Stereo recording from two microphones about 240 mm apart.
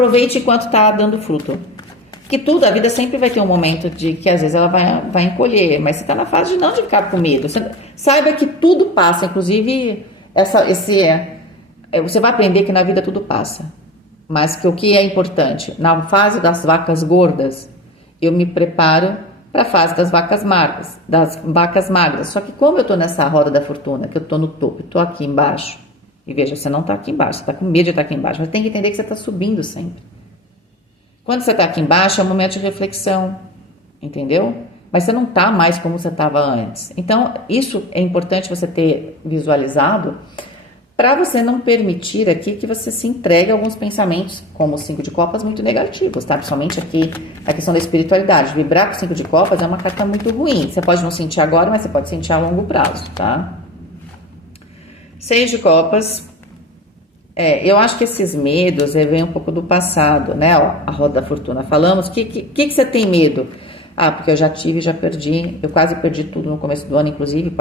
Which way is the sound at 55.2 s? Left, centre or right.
Left.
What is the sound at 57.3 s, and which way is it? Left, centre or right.
A woman's voice, left.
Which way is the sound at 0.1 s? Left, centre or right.
Left.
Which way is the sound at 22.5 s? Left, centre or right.
Left.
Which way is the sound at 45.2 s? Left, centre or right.
Centre.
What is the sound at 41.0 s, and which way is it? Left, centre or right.
A woman's voice, left.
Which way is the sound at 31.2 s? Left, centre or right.
Left.